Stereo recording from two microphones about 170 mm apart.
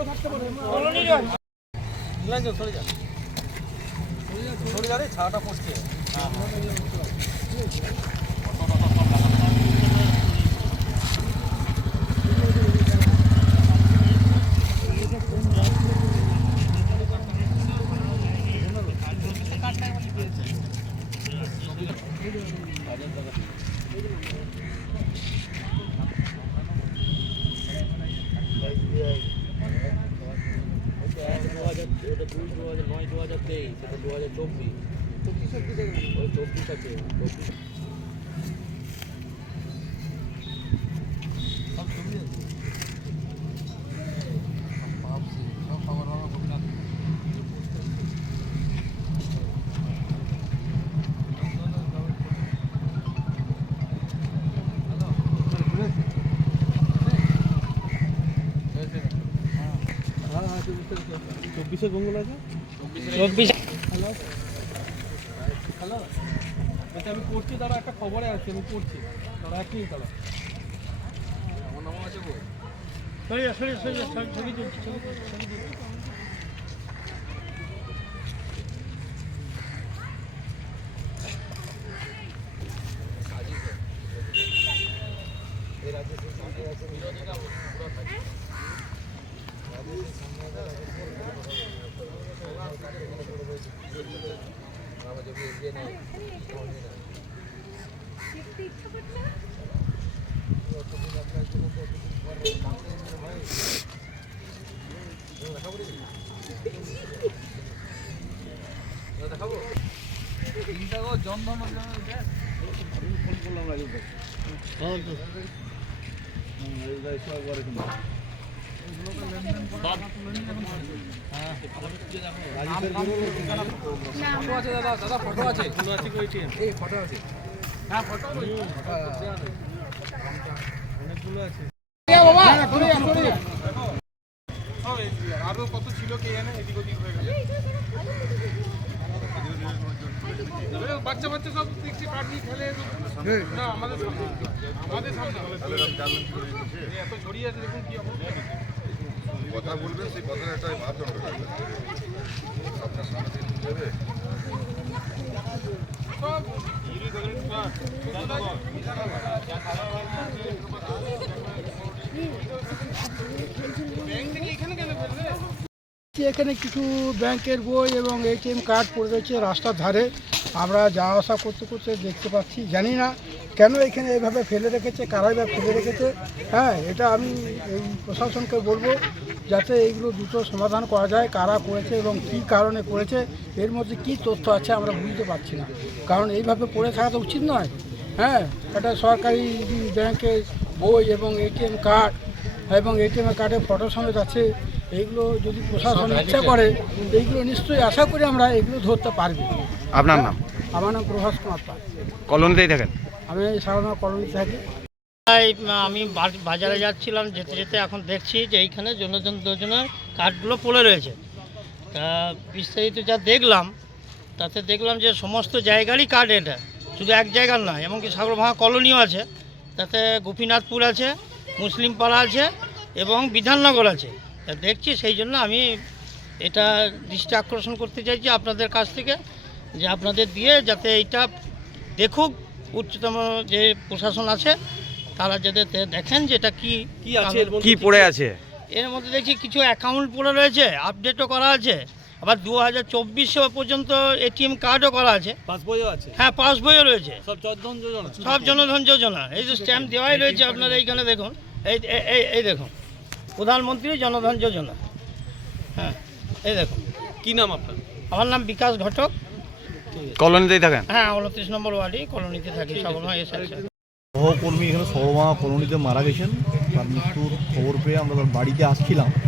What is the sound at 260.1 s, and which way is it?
Speech, centre (ahead or behind).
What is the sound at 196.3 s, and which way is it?
Speech, centre (ahead or behind).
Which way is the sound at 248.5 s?
15° right (ahead or behind).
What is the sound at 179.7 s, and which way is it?
Speech, centre (ahead or behind).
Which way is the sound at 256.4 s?
5° right (ahead or behind).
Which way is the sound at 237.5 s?
10° right (ahead or behind).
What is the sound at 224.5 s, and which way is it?
A man's voice, 10° right (ahead or behind).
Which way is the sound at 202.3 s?
5° right (ahead or behind).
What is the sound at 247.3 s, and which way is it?
Speech, 55° right (ahead or behind).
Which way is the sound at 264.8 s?
25° right (ahead or behind).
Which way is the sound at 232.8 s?
15° right (ahead or behind).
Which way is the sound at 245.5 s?
45° right (ahead or behind).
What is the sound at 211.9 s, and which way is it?
Speech, centre (ahead or behind).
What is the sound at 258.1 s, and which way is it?
Speech, 10° right (ahead or behind).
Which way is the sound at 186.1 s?
Centre (ahead or behind).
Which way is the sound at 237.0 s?
45° right (ahead or behind).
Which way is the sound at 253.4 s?
35° right (ahead or behind).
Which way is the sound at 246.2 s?
10° right (ahead or behind).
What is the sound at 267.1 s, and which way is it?
Speech, 20° right (ahead or behind).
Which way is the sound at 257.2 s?
40° right (ahead or behind).